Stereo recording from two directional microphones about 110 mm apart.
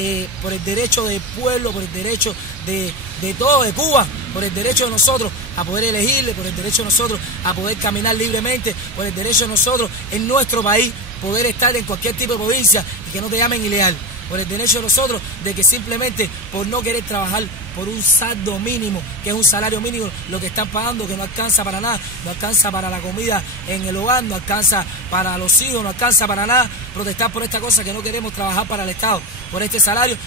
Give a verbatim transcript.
eh, por el derecho del pueblo, por el derecho de, de todo, de Cuba, por el derecho de nosotros a poder elegirle, por el derecho de nosotros a poder caminar libremente, por el derecho de nosotros en nuestro país poder estar en cualquier tipo de provincia y que no te llamen ilegal, por el derecho de nosotros de que simplemente por no querer trabajar por un saldo mínimo, que es un salario mínimo, lo que están pagando, que no alcanza para nada, no alcanza para la comida en el hogar, no alcanza para los hijos, no alcanza para nada, protestar por esta cosa, que no queremos trabajar para el Estado por este salario.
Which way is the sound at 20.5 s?
30° left (ahead or behind).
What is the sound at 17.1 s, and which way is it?
Speech, 30° left (ahead or behind).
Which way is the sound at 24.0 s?
25° left (ahead or behind).